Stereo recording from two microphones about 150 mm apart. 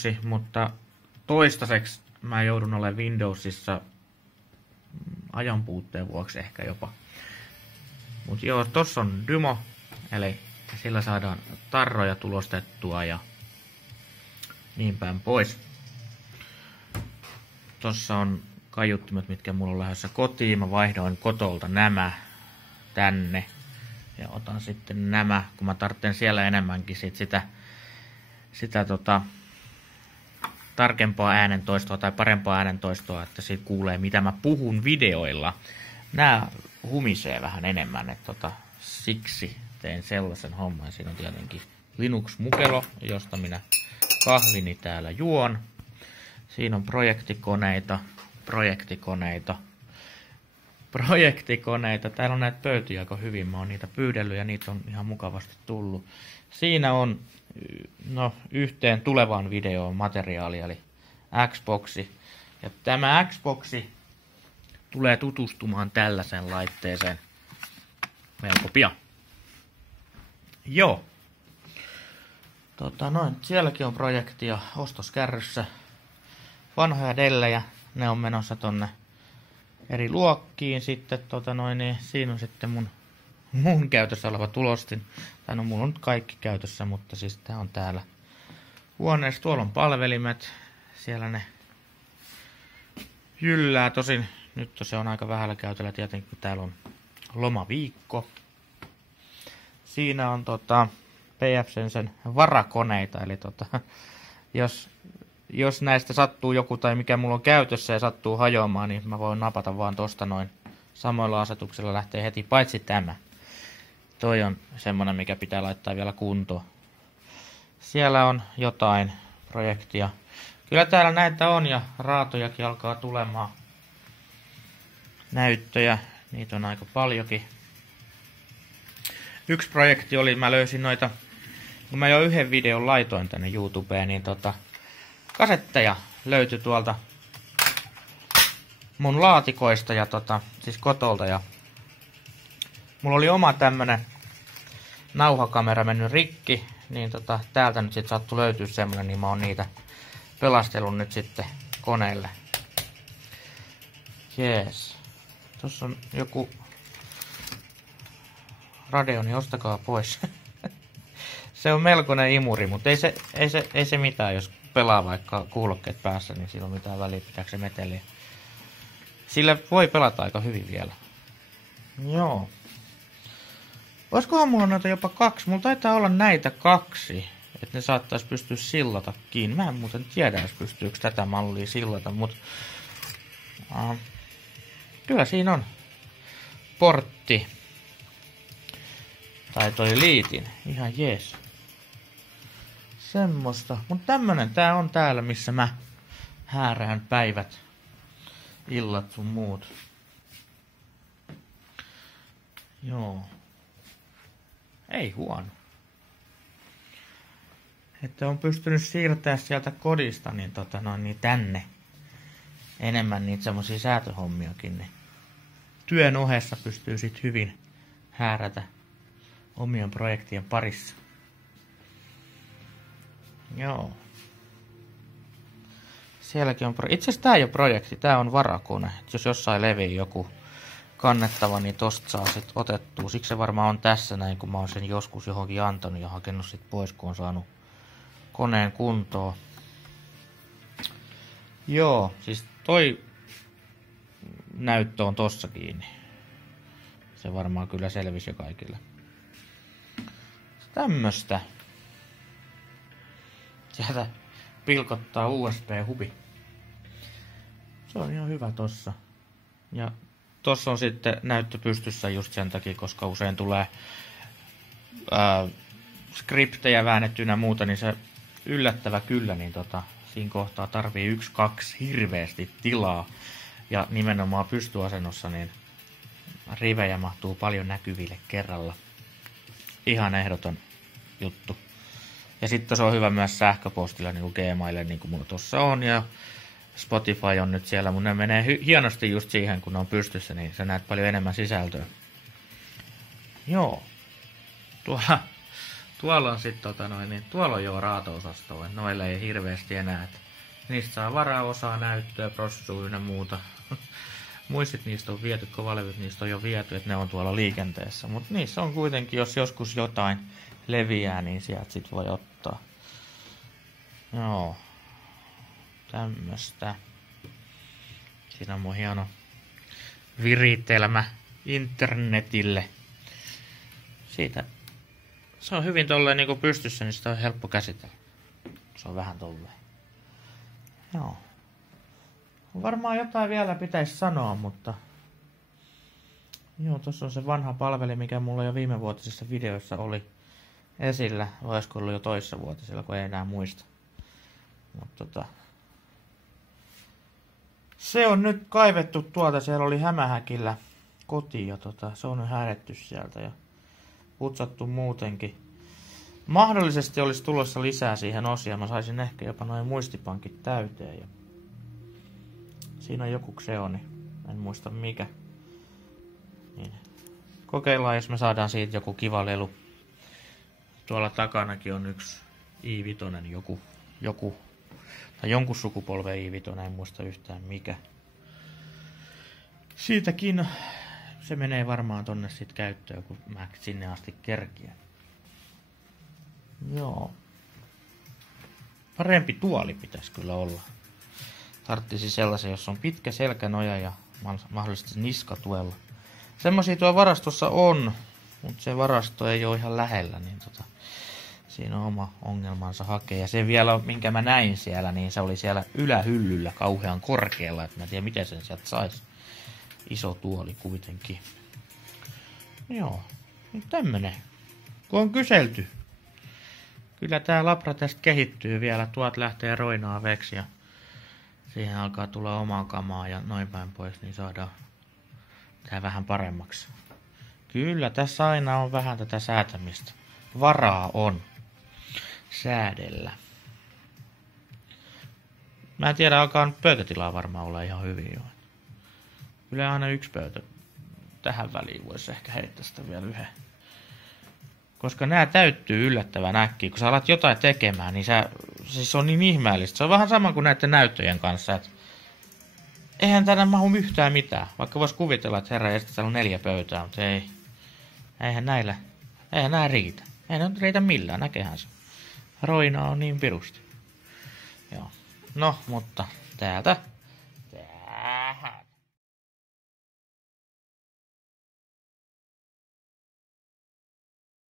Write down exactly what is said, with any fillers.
mutta toistaiseksi mä joudun olemaan Windowsissa ajan puutteen vuoksi ehkä jopa. Mut joo, tossa on Dymo, eli sillä saadaan tarroja tulostettua ja niin päin pois. Tossa on kaiuttimet, mitkä mulla on lähdössä kotiin. Mä vaihdoin kotolta nämä tänne ja otan sitten nämä, kun mä tarvitsen siellä enemmänkin sit sitä, sitä tota, tarkempaa äänentoistoa tai parempaa äänentoistoa, että siitä kuulee mitä mä puhun videoilla. Nää humisee vähän enemmän, että tota, siksi teen sellaisen homman. Siinä on tietenkin Linux-mukelo, josta minä kahvini täällä juon. Siinä on projektikoneita, projektikoneita, projektikoneita. Täällä on näitä pöytiä aika hyvin. Mä oon niitä pyydellyt ja niitä on ihan mukavasti tullut. Siinä on no, yhteen tulevaan videoon materiaali, eli Xboxi. Ja tämä Xboxi tulee tutustumaan tällaiseen laitteeseen melko pian. Joo. Tota noin, sielläkin on projektia ostoskärryssä. Vanhoja dellejä, ne on menossa tonne eri luokkiin. Sitten tota noin, niin siinä on sitten mun, mun käytössä oleva tulostin. Tai no mulla on nyt kaikki käytössä, mutta siis tää on täällä huoneessa. Tuolla on palvelimet. Siellä ne jyllää. Tosin nyt se on aika vähällä käytöllä tietenkin, kun täällä on lomaviikko. Siinä on tota P F Sensen varakoneita, eli tota, jos, jos näistä sattuu joku tai mikä mulla on käytössä ja sattuu hajoamaan, niin mä voin napata vaan tosta noin samoilla asetuksilla lähtee heti, paitsi tämä. Toi on semmonen, mikä pitää laittaa vielä kuntoon. Siellä on jotain projektia. Kyllä täällä näitä on ja raatojakin alkaa tulemaan. Näyttöjä, niitä on aika paljonkin. Yksi projekti oli, mä löysin noita, kun mä jo yhden videon laitoin tänne YouTubeen, niin tota, kasetteja löytyi tuolta mun laatikoista ja tota, siis kotolta. Ja mulla oli oma tämmönen nauhakamera mennyt rikki, niin tota, täältä nyt sit sattui löytyä semmonen, niin mä oon niitä pelastellut nyt sitten koneelle. Jees. Tossa on joku radio, niin ostakaa pois. Se on melkoinen imuri, mutta ei se, ei, se, ei se mitään, jos pelaa vaikka kuulokkeet päässä, niin sillä on mitään väliä, pitääkö se meteliä. Sillä voi pelata aika hyvin vielä. Joo. Olisikohan mulla noita jopa kaksi? Mulla taitaa olla näitä kaksi, että ne saattaisi pystyä sillatakin. Mä en muuten tiedä, jos pystyykö tätä mallia sillata, mutta uh, kyllä siinä on portti. Tai toi liitin. Ihan jees. Semmosta. Mut tämmönen tää on täällä, missä mä häärään päivät, illat sun muut. Joo. Ei huono. Että on pystynyt siirtää sieltä kodista niin, tota, noin, niin tänne enemmän niitä semmosia säätöhommiakin. Niin työn ohessa pystyy sit hyvin häärätä omien projektien parissa. Joo. Sielläkin on... Itse asiassa tää ei ole projekti, tää on varakone. Et jos jossain leviää joku kannettava, niin tosta saa sit otettua. Siksi se varmaan on tässä näin, kun mä oon sen joskus johonkin antanut ja hakenut sit pois, kun on saanut koneen kuntoon. Joo, siis toi näyttö on tossa kiinni. Se varmaan kyllä selvisi jo kaikille. Tämmöstä. Sieltä pilkottaa U S B-hubi. Se on ihan hyvä tossa. Ja tossa on sitten näyttö pystyssä just sen takia, koska usein tulee ää, skriptejä väännettynä muuta, niin se yllättävä kyllä, niin tota, siinä kohtaa tarvii yksi, kaksi hirveästi tilaa. Ja nimenomaan pystyasennossa, niin rivejä mahtuu paljon näkyville kerralla. Ihan ehdoton juttu. Ja sitten se on hyvä myös sähköpostilla, niin kuin Gmailille, niin kuin mulla tossa on. Ja Spotify on nyt siellä, mutta ne menee hienosti just siihen, kun ne on pystyssä, niin sä näet paljon enemmän sisältöä. Joo. Tuolla, tuolla on sitten tota noin, niin tuolla on jo raato-osastoa. Noille ei hirveästi enää. Et niistä saa varaosaa, näyttöä, prossua ynnä muuta. Muistit niistä on viety, kovalevyt niistä on jo viety, että ne on tuolla liikenteessä. Mutta niissä on kuitenkin, jos joskus jotain leviää, niin sieltä sit voi ottaa. Joo. Tämmöstä. Siinä on mun hieno viritelmä internetille. Siitä. Se on hyvin tolleen niinku pystyssä, niin sitä on helppo käsitellä. Se on vähän tolleen. Joo. Varmaan jotain vielä pitäisi sanoa, mutta... Joo, tossa on se vanha palveli, mikä mulla jo viimevuotisissa videoissa oli esillä. Olisiko ollut jo toissavuotisella, kun ei enää muista. Mutta tota... Se on nyt kaivettu tuolta, siellä oli Hämähäkillä koti ja tota, se on nyt häiretty sieltä ja putsattu muutenkin. Mahdollisesti olisi tulossa lisää siihen osia, mä saisin ehkä jopa noin muistipankit täyteen. Ja siinä on joku Xeoni, en muista mikä. Niin. Kokeillaan, jos me saadaan siitä joku kiva lelu. Tuolla takanakin on yksi i viisi, joku, joku tai jonkun sukupolven i viisi, en muista yhtään mikä. Siitäkin se menee varmaan tonne sit käyttöön, kun mä sinne asti kerkiän. Joo. Parempi tuoli pitäisi kyllä olla. Tarttisi sellaisen, jos on pitkä selkänoja ja mahdollisesti niskatuella. Semmosia tuo varastossa on, mutta se varasto ei ole ihan lähellä, niin tota, siinä on oma ongelmansa hakea. Ja se vielä, minkä mä näin siellä, niin se oli siellä ylähyllyllä kauhean korkealla, että mä en tiedä miten sen sieltä saisi. Iso tuoli kuitenkin. Joo, nyt tämmönen. Kun on kyselty. Kyllä tää Labra tästä kehittyy vielä. Tuot lähtee roinaa veksi ja siihen alkaa tulla omaa kamaa ja noin päin pois, niin saadaan tää vähän paremmaksi. Kyllä tässä aina on vähän tätä säätämistä. Varaa on säädellä. Mä en tiedä, alkaa nyt pöytätilaa varmaan olla ihan hyvin jo. Kyllä aina yksi pöytä tähän väliin voisi ehkä heittää sitä vielä yhden. Koska nämä täyttyy yllättävän äkkiä. Kun sä alat jotain tekemään, niin sä, siis on niin ihmeellistä. Se on vähän sama kuin näiden näyttöjen kanssa. Että eihän tänne mahu yhtään mitään. Vaikka vois kuvitella, että herra, ja sitten täällä on neljä pöytää. Mutta ei. Eihän näillä. Eihän nää riitä. Ei ne riitä millään, näkehän se. Roina on niin pirusti. Joo. No, mutta täältä. Tähän.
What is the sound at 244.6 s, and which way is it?
Speech, 5° right (ahead or behind).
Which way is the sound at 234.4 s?
5° left (ahead or behind).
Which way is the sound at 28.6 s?
5° left (ahead or behind).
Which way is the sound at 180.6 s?
30° left (ahead or behind).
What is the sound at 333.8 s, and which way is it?
Speech, 15° right (ahead or behind).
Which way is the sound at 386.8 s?
25° left (ahead or behind).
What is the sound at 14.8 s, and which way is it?
Speech, 10° right (ahead or behind).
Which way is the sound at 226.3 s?
Centre (ahead or behind).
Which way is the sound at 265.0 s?
5° right (ahead or behind).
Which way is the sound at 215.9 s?
Centre (ahead or behind).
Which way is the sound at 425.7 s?
Centre (ahead or behind).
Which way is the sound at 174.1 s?
20° left (ahead or behind).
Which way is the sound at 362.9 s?
10° right (ahead or behind).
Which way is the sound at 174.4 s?
Centre (ahead or behind).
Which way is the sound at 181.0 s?
15° left (ahead or behind).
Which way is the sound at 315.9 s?
5° right (ahead or behind).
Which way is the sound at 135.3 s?
5° left (ahead or behind).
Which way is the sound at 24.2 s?
Centre (ahead or behind).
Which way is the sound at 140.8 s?
20° left (ahead or behind).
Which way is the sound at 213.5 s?
10° right (ahead or behind).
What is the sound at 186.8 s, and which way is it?
Speech, centre (ahead or behind).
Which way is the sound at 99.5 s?
10° right (ahead or behind).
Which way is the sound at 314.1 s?
5° left (ahead or behind).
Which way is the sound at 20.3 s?
15° left (ahead or behind).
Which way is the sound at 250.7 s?
20° left (ahead or behind).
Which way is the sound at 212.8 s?
5° right (ahead or behind).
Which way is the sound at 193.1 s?
20° right (ahead or behind).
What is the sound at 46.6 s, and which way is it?
Speech, 10° right (ahead or behind).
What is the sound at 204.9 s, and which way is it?
Speech, 10° right (ahead or behind).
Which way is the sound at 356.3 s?
5° right (ahead or behind).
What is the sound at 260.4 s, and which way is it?
Speech, 5° right (ahead or behind).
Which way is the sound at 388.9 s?
10° right (ahead or behind).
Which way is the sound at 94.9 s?
5° right (ahead or behind).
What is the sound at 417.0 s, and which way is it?
Speech, 10° right (ahead or behind).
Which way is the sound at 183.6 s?
10° left (ahead or behind).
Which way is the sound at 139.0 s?
5° left (ahead or behind).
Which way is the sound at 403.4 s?
15° left (ahead or behind).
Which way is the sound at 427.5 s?
5° right (ahead or behind).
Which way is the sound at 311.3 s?
25° left (ahead or behind).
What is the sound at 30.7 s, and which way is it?
Speech, centre (ahead or behind).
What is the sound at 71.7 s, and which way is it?
Sniff, 15° right (ahead or behind).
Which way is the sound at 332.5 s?
Centre (ahead or behind).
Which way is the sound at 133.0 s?
15° left (ahead or behind).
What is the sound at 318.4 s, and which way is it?
A man's voice, 5° right (ahead or behind).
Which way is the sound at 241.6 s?
20° right (ahead or behind).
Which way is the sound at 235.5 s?
10° right (ahead or behind).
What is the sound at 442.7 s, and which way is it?
Speech, 10° right (ahead or behind).